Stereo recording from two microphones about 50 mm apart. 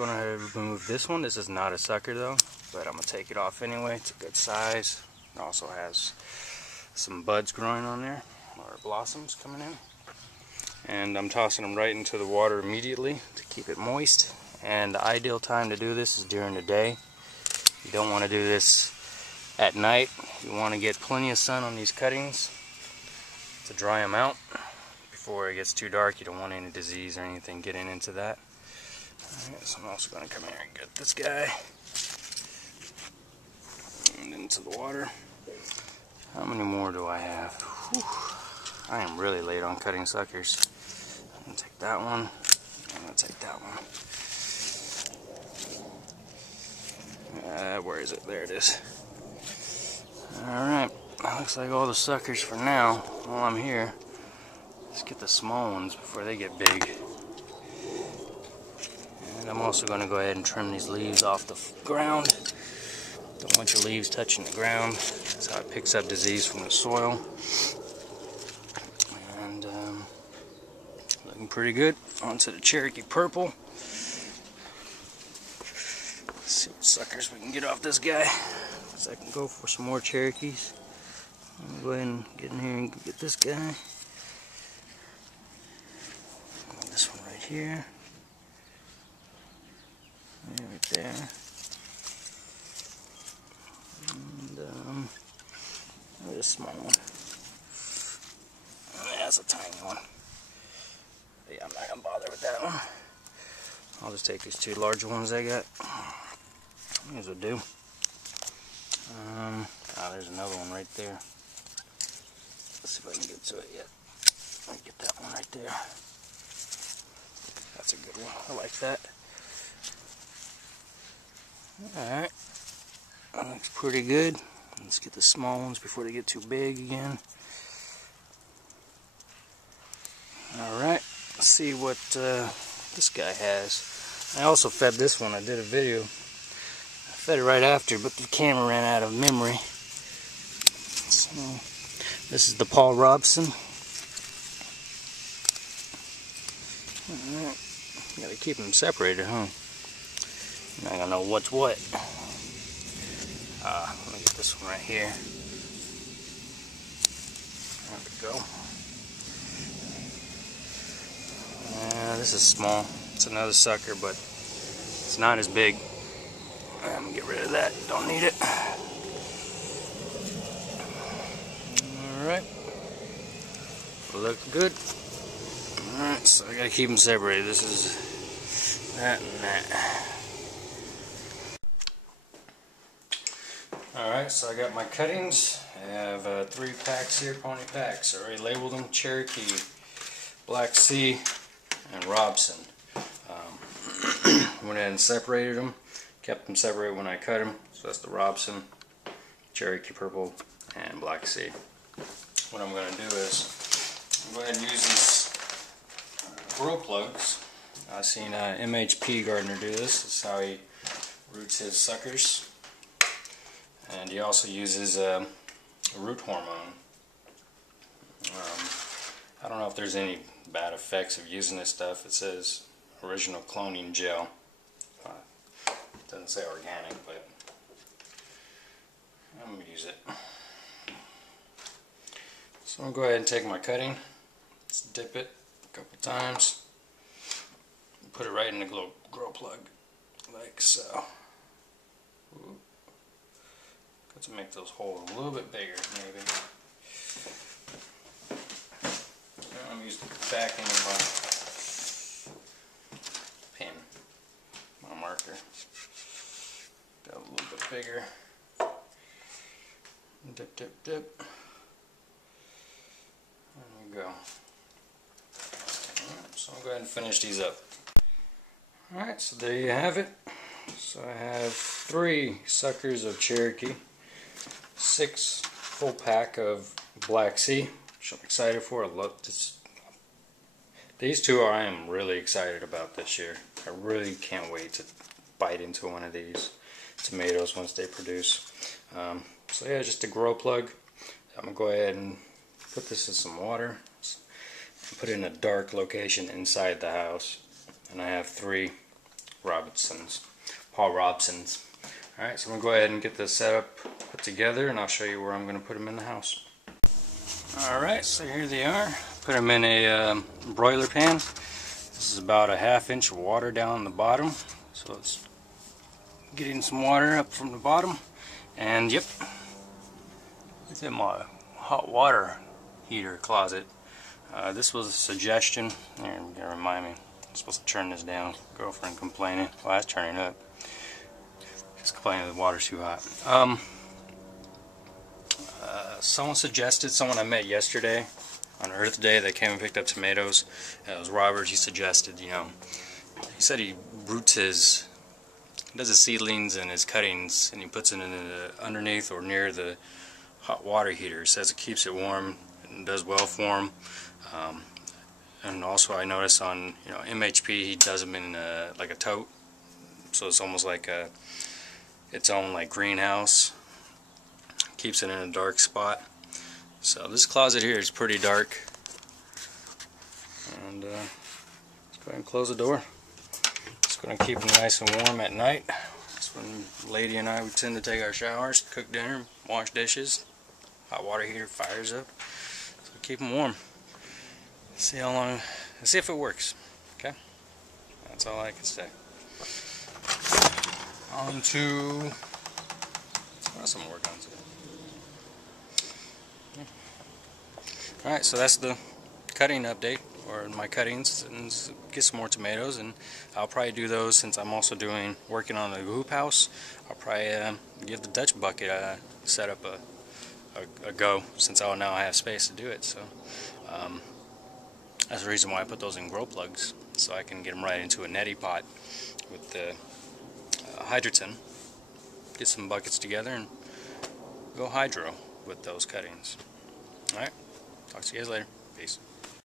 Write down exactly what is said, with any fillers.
I'm gonna remove this one. This is not a sucker though, but I'm gonna take it off anyway. It's a good size. It also has some buds growing on there, or blossoms coming in. And I'm tossing them right into the water immediately to keep it moist. And the ideal time to do this is during the day. You don't want to do this at night. You want to get plenty of sun on these cuttings to dry them out before it gets too dark. You don't want any disease or anything getting into that. Alright, so I'm also going to come here and get this guy and into the water. How many more do I have? Whew. I am really late on cutting suckers. I'm going to take that one. I'm going to take that one. Uh, where is it? There it is. Alright, that looks like all the suckers for now. While I'm here, let's get the small ones before they get big. And I'm also going to go ahead and trim these leaves off the ground. Don't want your leaves touching the ground. That's how it picks up disease from the soil. And um, looking pretty good. Onto the Cherokee Purple. Let's see what suckers we can get off this guy. So I can go for some more Cherokees. I'll go ahead and get in here and get this guy. This one right here. Right there. And um, there's a small one. That's a tiny one. But yeah, I'm not gonna bother with that one. I'll just take these two larger ones I got. These will do. Um, oh, there's another one right there. Let's see if I can get to it yet. Let me get that one right there. That's a good one. I like that. Alright. That looks pretty good. Let's get the small ones before they get too big again. Alright. Let's see what uh, this guy has. I also fed this one. I did a video. I fed it right after, but the camera ran out of memory. So, this is the Paul Robson. Alright. Gotta keep them separated, huh? I'm not gonna know what's what. Uh, let me get this one right here. There we go. Uh, this is small. It's another sucker, but it's not as big. I'm gonna get rid of that. Don't need it. Alright. Look good. Alright, so I gotta keep them separated. This is that and that. Alright, so I got my cuttings. I have uh, three packs here, pony packs. I already labeled them: Cherokee, Black Sea, and Robson. Um, went ahead and separated them. Kept them separate when I cut them. So that's the Robson, Cherokee Purple, and Black Sea. What I'm going to do is I'm going to use these uh, grow plugs. I've seen uh, M H P gardener do this. This is how he roots his suckers. And he also uses uh, root hormone. Um, I don't know if there's any bad effects of using this stuff. It says original cloning gel. Uh, it doesn't say organic, but I'm going to use it. So I'll go ahead and take my cutting, just dip it a couple times, and put it right in the glow, grow plug, like so. Ooh. Got to make those holes a little bit bigger, maybe. I'm going to use the backing of my pin, my marker. Got a little bit bigger. Dip, dip, dip. There we go. Alright, so I'll go ahead and finish these up. Alright, so there you have it. So I have three suckers of Cherokee, six full pack of Black Sea, which I'm excited for. I love this. These two I am really excited about this year. I really can't wait to bite into one of these tomatoes once they produce. Um, so yeah, just a grow plug. I'm going to go ahead and put this in some water, put it in a dark location inside the house, and I have three Robinsons, Paul Robsons. Alright, so I'm going to go ahead and get this setup put together, and I'll show you where I'm going to put them in the house. Alright, so here they are. Put them in a um, broiler pan. This is about a half inch of water down the bottom, so it's getting some water up from the bottom. And yep, it's in my hot water heater closet. Uh, this was a suggestion. Here, you're gonna remind me. I'm supposed to turn this down. Girlfriend complaining. Well, that's turning up. She's complaining the water's too hot. Um, uh, someone suggested, someone I met yesterday on Earth Day, they came and picked up tomatoes. Uh, it was Robert. He suggested, you know, he said he roots his, does his seedlings and his cuttings, and he puts it in the, underneath or near the hot water heater. He says it keeps it warm and does well for him. Um, and also I noticed on, you know, M H P, he does them in a, like a tote, so it's almost like a its own like greenhouse. Keeps it in a dark spot. So this closet here is pretty dark. And uh, let's go ahead and close the door. It's going to keep them nice and warm at night. That's when Lady and I would tend to take our showers, cook dinner, wash dishes. Hot water heater fires up. So keep them warm. See how long, see if it works. Okay? That's all I can say. On to, what else I'm working on today? Alright, so that's the cutting update, or my cuttings, and get some more tomatoes, and I'll probably do those since I'm also doing, working on the hoop house. I'll probably uh, give the Dutch bucket uh, set up a, a, a go, since I'll now have space to do it. So um, that's the reason why I put those in grow plugs, so I can get them right into a neti pot with the uh, Hydroton. Get some buckets together and go hydro with those cuttings. Alright. Talk to you guys later. Peace.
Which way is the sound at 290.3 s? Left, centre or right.
Centre.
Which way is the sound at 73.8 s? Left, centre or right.
Centre.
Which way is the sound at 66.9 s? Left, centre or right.
Right.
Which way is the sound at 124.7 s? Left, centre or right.
Right.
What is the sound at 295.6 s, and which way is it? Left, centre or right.
Speech, centre.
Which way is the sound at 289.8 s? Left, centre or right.
Centre.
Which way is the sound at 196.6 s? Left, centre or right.
Centre.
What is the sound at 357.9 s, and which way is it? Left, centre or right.
Speech, centre.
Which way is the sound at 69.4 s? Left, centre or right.
Right.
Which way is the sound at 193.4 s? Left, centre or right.
Left.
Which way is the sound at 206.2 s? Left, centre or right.
Centre.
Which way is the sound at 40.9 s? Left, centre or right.
Right.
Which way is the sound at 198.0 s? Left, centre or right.
Centre.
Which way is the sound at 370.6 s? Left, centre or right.
Centre.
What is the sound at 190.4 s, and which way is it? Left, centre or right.
Speech, centre.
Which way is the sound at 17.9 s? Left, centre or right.
Right.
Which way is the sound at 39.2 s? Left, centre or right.
Right.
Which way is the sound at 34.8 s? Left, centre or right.
Centre.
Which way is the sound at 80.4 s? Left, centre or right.
Right.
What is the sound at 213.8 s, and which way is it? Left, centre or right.
Speech, centre.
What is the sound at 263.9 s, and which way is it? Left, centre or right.
Speech, centre.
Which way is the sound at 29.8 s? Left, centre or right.
Right.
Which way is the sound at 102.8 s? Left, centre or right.
Right.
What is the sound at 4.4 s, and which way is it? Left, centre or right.
Speech, centre.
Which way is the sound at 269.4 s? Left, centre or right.
Centre.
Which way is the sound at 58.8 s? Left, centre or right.
Centre.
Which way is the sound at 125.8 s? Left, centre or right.
Right.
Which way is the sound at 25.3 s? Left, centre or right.
Centre.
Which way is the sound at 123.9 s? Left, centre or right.
Right.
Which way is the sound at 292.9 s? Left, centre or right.
Left.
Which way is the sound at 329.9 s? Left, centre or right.
Left.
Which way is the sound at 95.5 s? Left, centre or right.
Right.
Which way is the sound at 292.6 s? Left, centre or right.
Centre.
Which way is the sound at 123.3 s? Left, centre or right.
Right.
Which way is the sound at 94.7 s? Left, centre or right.
Right.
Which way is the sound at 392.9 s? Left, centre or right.
Right.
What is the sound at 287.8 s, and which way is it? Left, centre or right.
Speech, centre.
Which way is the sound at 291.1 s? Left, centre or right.
Centre.